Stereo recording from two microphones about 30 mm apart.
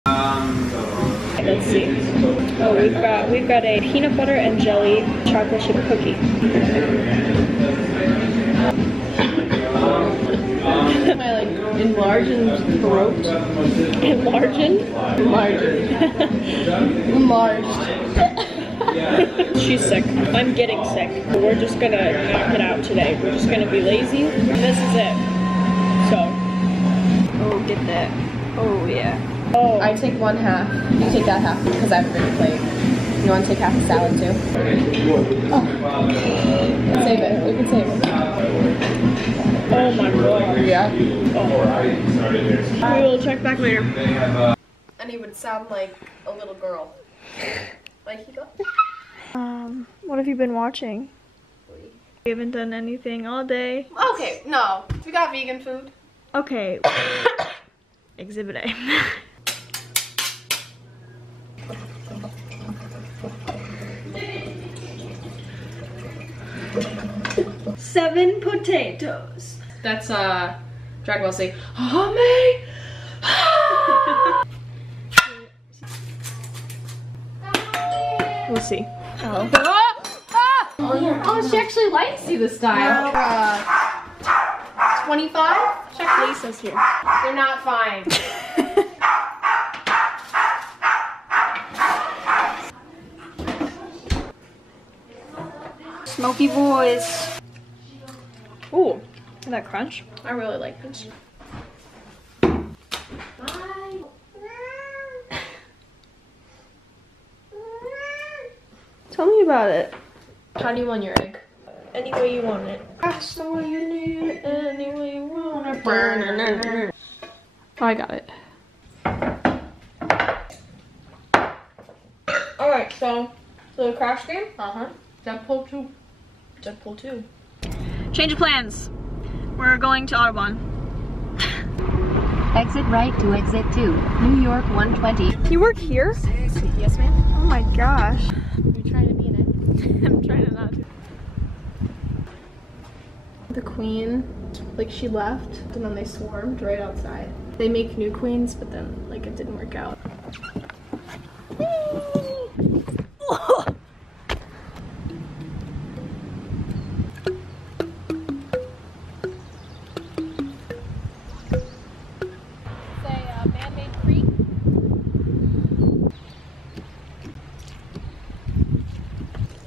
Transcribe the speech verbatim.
Let's see. Oh, we've got we've got a peanut butter and jelly chocolate chip cookie. Am I like enlarged throat? Enlarged? Enlarged. Enlarged. She's sick. I'm getting sick. We're just gonna knock it out today. We're just gonna be lazy. This is it. So. Oh, get that. Oh, yeah. Oh. I take one half. You take that half because I have a big plate. You want to take half the salad too? Oh. Save it. We can save it. Oh my god. Yeah. Oh. We will check back later. And he would sound like a little girl. Like he goes. Um, what have you been watching? We haven't done anything all day. Okay, no. We got vegan food. Okay. Exhibit A. Seven potatoes. That's uh Dragon Ball Z. Hame! We'll see. Oh. Ah! Ah! Oh, she actually likes you this time. Uh, twenty-five? Check Lisa's here. They're not fine. Smoky boys. Ooh, that crunch. I really like this. Tell me about it. How do you want your egg? Any way you want it. That's the way you need it, any way you want it. Oh, I got it. Alright, so, so the crash game? Uh-huh. Deadpool two. Deadpool two. Change of plans. We're going to Audubon. Exit right to exit two. New York one twenty. You work here? Yes, ma'am. Oh my gosh. You're trying to be in it. I'm trying to not. The queen, like she left, and then they swarmed right outside. They make new queens, but then like it didn't work out.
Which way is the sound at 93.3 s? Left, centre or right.
Centre.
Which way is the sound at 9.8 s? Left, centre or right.
Centre.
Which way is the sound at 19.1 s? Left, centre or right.
Centre.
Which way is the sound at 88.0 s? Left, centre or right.
Centre.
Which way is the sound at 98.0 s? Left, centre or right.
Centre.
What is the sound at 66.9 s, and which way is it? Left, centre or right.
Tick-tock, centre.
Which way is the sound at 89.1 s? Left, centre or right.
Centre.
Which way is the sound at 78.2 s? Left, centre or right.
Centre.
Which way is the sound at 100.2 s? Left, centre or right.
Centre.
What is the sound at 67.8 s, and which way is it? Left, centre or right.
A woman's voice, centre.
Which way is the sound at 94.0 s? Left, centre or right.
Centre.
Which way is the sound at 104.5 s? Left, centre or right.
Centre.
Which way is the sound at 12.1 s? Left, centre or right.
Centre.